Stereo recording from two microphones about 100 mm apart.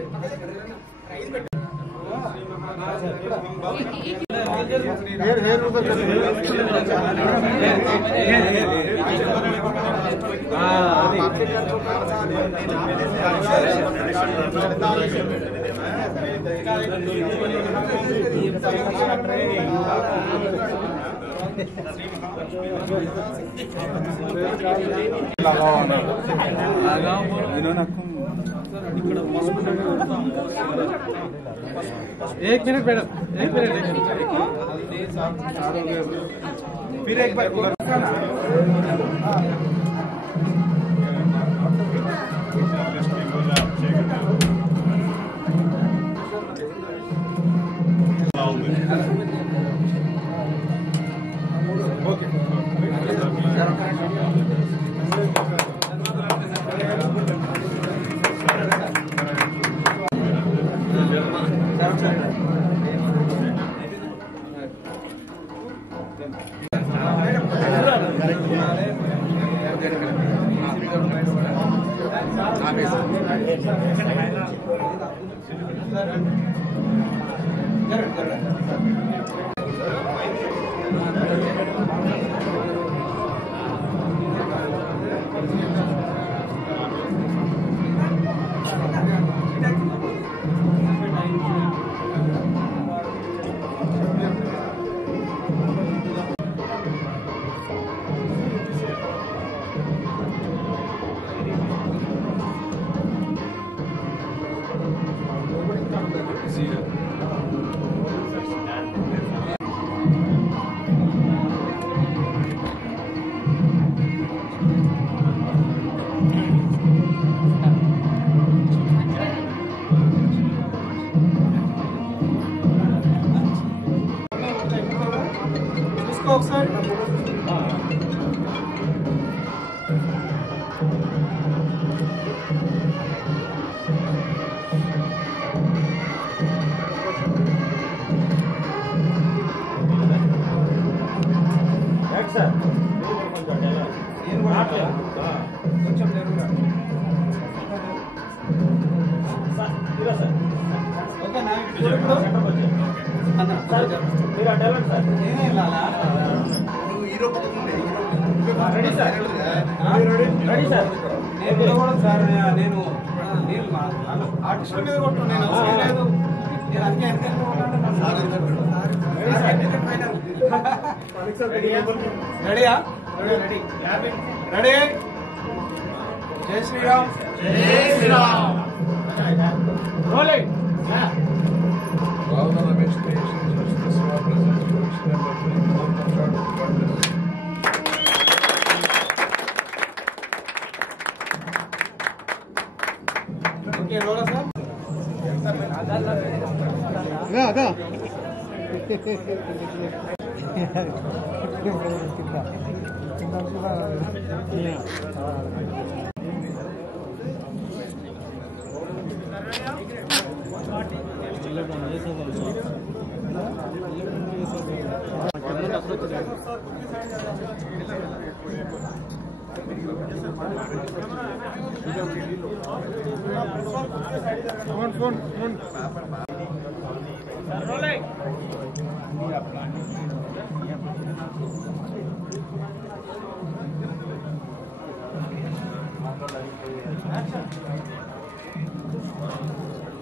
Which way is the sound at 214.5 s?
20° left (ahead or behind).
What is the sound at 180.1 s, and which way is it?
A man's voice, 20° left (ahead or behind).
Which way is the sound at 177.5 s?
15° left (ahead or behind).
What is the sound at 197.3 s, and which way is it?
Speech, 10° left (ahead or behind).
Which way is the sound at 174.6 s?
20° right (ahead or behind).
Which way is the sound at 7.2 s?
20° left (ahead or behind).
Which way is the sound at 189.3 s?
20° right (ahead or behind).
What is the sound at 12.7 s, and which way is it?
Speech, 20° right (ahead or behind).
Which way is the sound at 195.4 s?
20° left (ahead or behind).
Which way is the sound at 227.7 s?
10° right (ahead or behind).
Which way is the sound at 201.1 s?
20° left (ahead or behind).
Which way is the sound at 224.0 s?
15° right (ahead or behind).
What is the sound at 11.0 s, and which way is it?
Speech, 20° left (ahead or behind).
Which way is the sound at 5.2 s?
20° left (ahead or behind).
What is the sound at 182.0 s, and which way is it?
A man's voice, 20° right (ahead or behind).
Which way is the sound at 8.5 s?
20° right (ahead or behind).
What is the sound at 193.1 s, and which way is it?
Clapping, 15° left (ahead or behind).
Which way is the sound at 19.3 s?
20° left (ahead or behind).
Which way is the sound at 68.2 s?
20° right (ahead or behind).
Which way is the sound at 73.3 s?
20° right (ahead or behind).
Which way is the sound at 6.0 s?
20° right (ahead or behind).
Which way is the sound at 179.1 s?
20° right (ahead or behind).